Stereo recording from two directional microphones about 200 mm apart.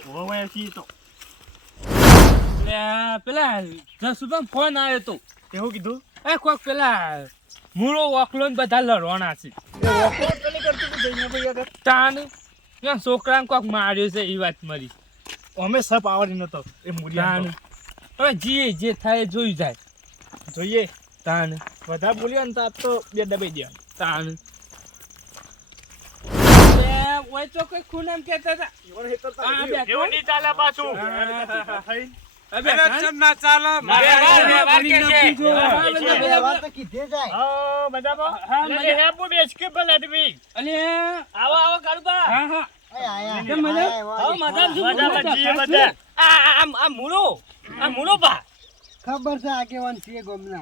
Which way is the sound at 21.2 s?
40° right (ahead or behind).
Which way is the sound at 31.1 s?
40° right (ahead or behind).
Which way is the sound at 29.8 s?
15° right (ahead or behind).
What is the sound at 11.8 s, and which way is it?
Speech, 5° right (ahead or behind).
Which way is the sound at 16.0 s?
45° right (ahead or behind).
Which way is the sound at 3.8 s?
30° right (ahead or behind).